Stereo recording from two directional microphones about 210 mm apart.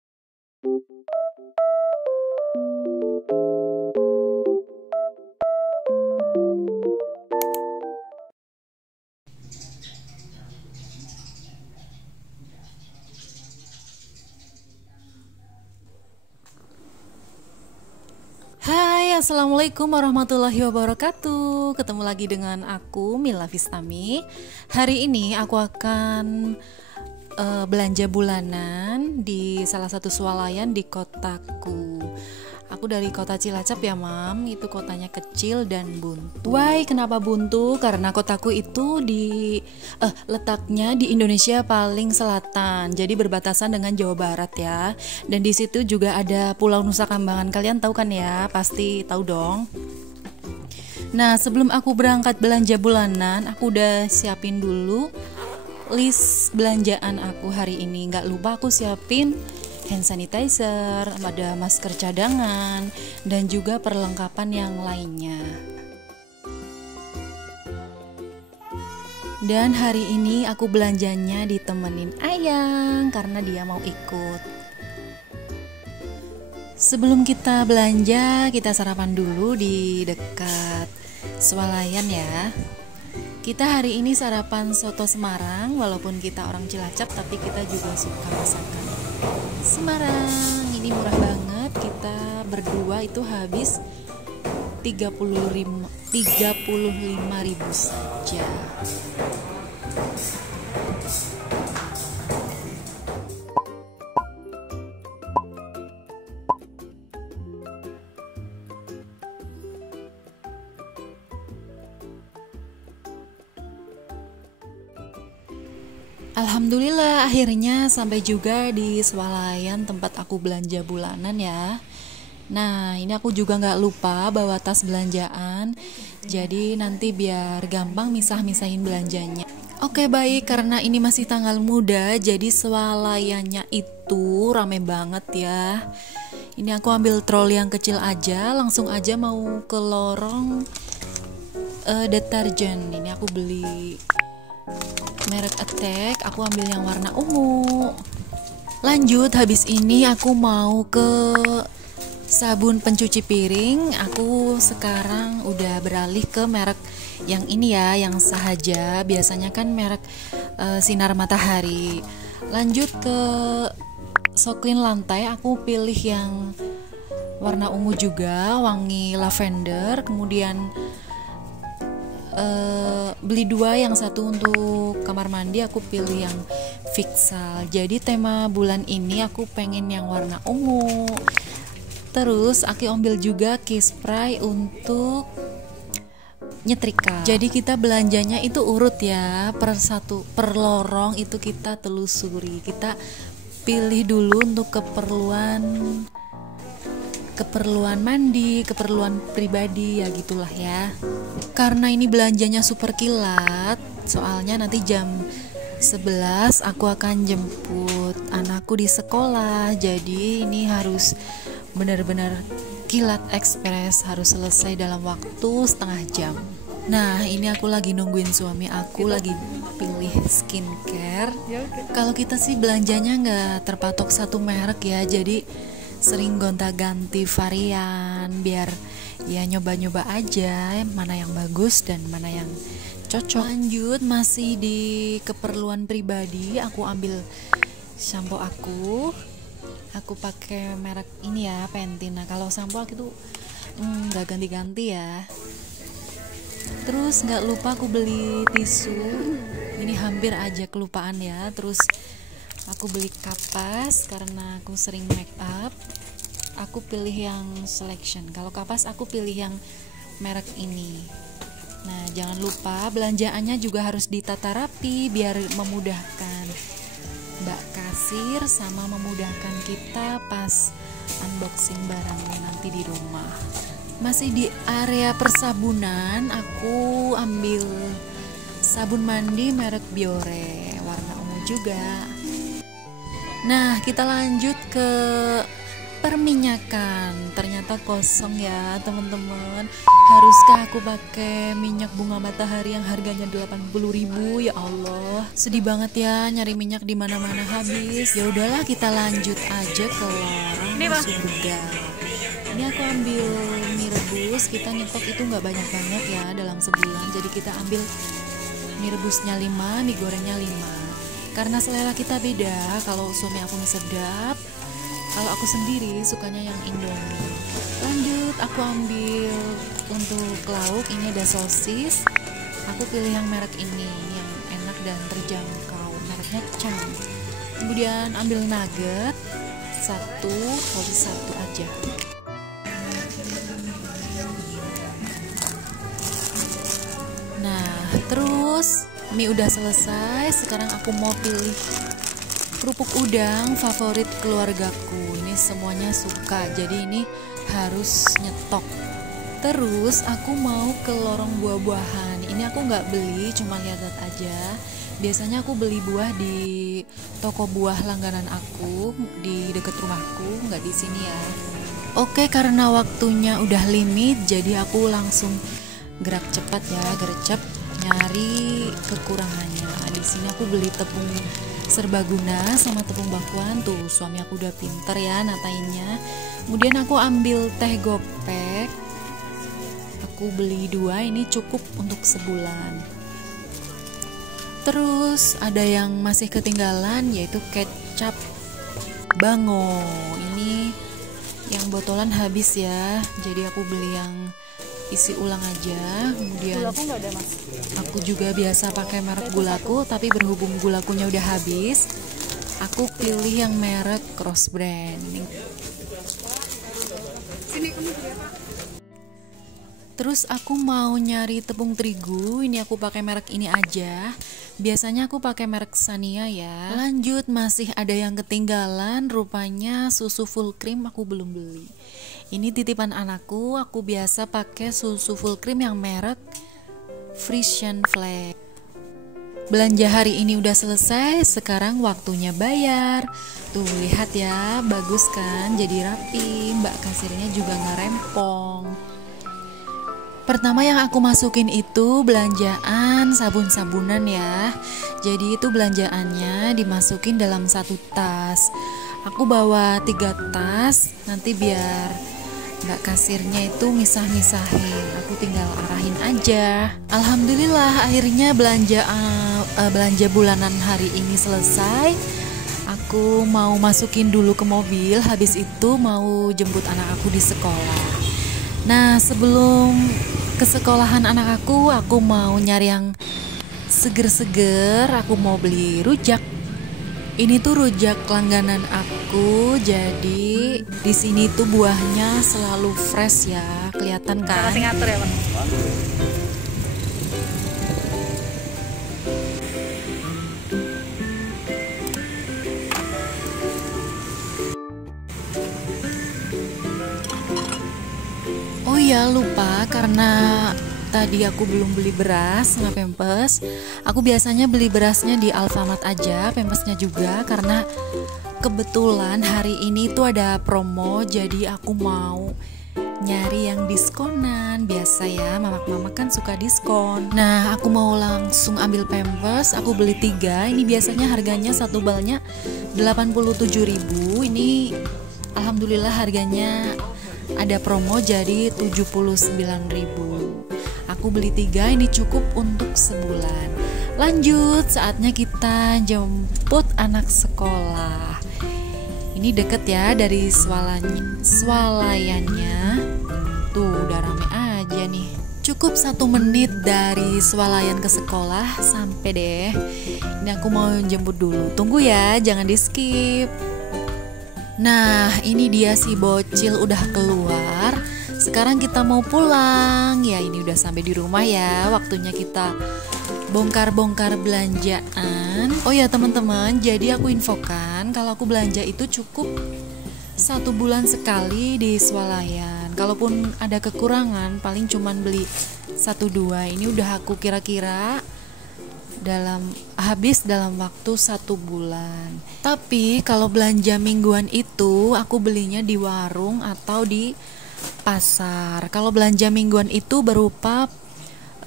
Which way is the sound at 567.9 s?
45° right (ahead or behind).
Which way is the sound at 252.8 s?
35° right (ahead or behind).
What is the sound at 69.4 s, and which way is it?
Speech, 40° right (ahead or behind).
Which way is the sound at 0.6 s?
Centre (ahead or behind).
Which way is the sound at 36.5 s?
30° right (ahead or behind).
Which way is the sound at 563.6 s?
50° right (ahead or behind).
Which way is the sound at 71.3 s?
40° right (ahead or behind).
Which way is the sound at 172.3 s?
35° right (ahead or behind).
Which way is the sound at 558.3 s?
50° right (ahead or behind).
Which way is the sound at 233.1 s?
40° right (ahead or behind).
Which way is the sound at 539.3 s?
45° right (ahead or behind).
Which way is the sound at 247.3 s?
40° right (ahead or behind).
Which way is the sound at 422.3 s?
50° right (ahead or behind).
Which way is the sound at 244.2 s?
35° right (ahead or behind).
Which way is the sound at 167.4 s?
30° right (ahead or behind).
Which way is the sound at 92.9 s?
35° right (ahead or behind).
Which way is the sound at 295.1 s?
40° right (ahead or behind).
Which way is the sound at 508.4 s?
40° right (ahead or behind).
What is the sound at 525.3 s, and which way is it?
Music, 40° right (ahead or behind).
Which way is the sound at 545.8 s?
45° right (ahead or behind).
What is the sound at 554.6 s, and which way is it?
Speech, 45° right (ahead or behind).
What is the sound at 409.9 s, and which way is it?
A woman's voice, 40° right (ahead or behind).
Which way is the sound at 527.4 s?
45° right (ahead or behind).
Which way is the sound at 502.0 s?
50° right (ahead or behind).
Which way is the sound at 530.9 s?
40° right (ahead or behind).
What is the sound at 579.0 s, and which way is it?
Speech, 45° right (ahead or behind).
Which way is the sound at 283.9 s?
45° right (ahead or behind).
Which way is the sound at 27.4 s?
45° right (ahead or behind).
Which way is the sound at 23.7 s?
45° right (ahead or behind).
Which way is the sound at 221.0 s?
45° right (ahead or behind).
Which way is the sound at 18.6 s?
35° right (ahead or behind).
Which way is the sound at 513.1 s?
50° right (ahead or behind).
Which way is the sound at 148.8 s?
40° right (ahead or behind).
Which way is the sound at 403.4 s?
45° right (ahead or behind).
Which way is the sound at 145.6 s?
35° right (ahead or behind).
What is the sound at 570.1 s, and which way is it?
Speech, 45° right (ahead or behind).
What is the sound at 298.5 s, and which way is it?
Speech, 45° right (ahead or behind).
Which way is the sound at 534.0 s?
40° right (ahead or behind).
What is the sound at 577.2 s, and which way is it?
Speech, 50° right (ahead or behind).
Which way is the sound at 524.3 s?
40° right (ahead or behind).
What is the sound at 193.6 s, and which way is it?
Speech, 45° right (ahead or behind).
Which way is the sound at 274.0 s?
45° right (ahead or behind).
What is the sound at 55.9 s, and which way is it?
Speech, 30° right (ahead or behind).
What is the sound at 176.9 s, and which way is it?
Speech, 40° right (ahead or behind).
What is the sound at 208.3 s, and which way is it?
A woman's voice, 45° right (ahead or behind).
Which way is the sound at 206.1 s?
45° right (ahead or behind).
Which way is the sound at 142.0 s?
35° right (ahead or behind).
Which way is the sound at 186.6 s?
35° right (ahead or behind).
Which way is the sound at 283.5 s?
50° right (ahead or behind).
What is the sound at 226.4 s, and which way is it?
A woman's voice, 50° right (ahead or behind).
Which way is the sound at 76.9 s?
35° right (ahead or behind).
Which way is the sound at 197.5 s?
45° right (ahead or behind).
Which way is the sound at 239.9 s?
35° right (ahead or behind).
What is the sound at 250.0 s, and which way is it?
A woman's voice, 40° right (ahead or behind).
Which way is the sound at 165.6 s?
30° right (ahead or behind).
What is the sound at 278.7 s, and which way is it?
Speech, 40° right (ahead or behind).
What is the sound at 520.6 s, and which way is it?
Speech, 45° right (ahead or behind).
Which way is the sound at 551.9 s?
45° right (ahead or behind).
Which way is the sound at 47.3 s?
35° right (ahead or behind).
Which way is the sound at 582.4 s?
50° right (ahead or behind).